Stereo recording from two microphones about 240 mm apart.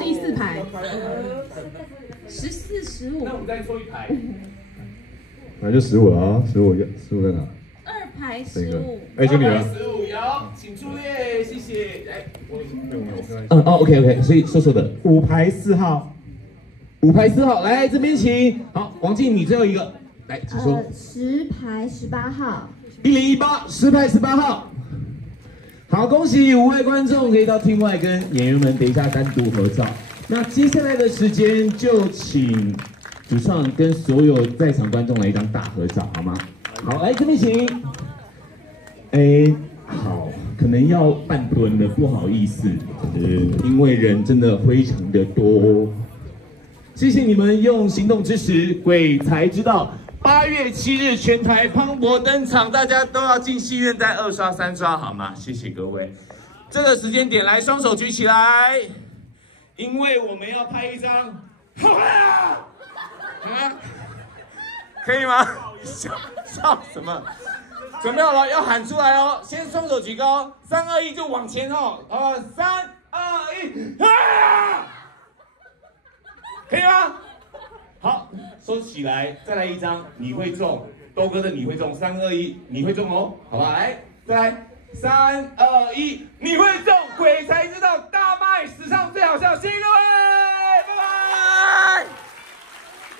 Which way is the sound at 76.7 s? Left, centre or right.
Right.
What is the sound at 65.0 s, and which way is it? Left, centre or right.
Speech, centre.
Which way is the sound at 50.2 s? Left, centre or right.
Right.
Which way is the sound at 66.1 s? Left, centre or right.
Centre.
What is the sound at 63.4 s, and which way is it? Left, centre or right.
Speech, left.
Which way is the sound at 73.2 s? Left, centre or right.
Right.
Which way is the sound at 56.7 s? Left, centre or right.
Centre.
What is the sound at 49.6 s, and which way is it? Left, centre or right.
A man's voice, centre.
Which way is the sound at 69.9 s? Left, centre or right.
Right.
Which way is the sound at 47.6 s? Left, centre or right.
Centre.